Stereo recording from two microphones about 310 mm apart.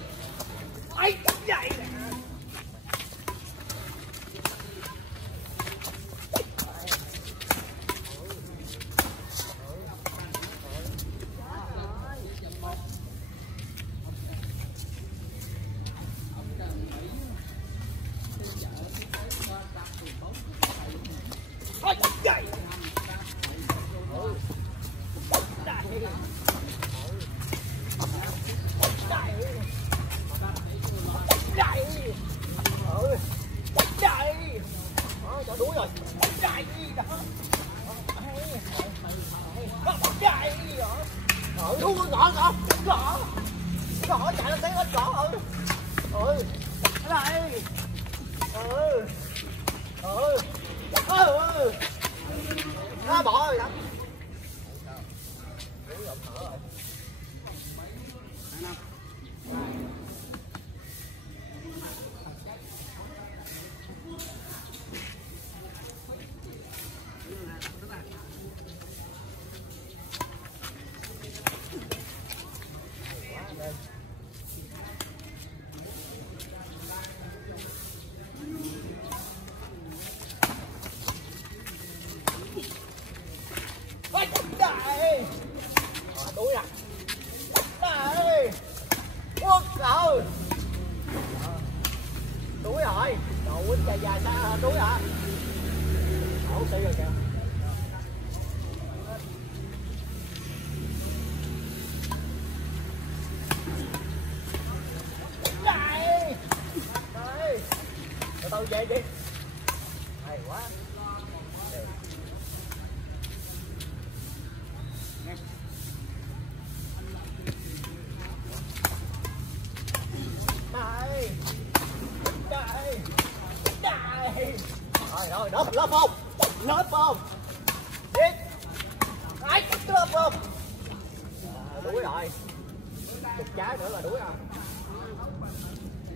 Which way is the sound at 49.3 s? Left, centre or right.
Centre.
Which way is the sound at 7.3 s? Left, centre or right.
Centre.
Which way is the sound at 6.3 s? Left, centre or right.
Centre.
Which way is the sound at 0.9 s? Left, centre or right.
Centre.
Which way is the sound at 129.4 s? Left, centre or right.
Centre.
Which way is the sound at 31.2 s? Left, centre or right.
Centre.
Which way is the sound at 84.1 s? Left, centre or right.
Centre.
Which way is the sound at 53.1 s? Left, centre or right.
Centre.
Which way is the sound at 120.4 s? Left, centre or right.
Centre.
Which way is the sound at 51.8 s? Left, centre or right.
Centre.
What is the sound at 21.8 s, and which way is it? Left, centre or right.
Music, centre.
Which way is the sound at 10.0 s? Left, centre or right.
Centre.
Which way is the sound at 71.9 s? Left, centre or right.
Centre.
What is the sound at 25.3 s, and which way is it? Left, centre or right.
Whip, centre.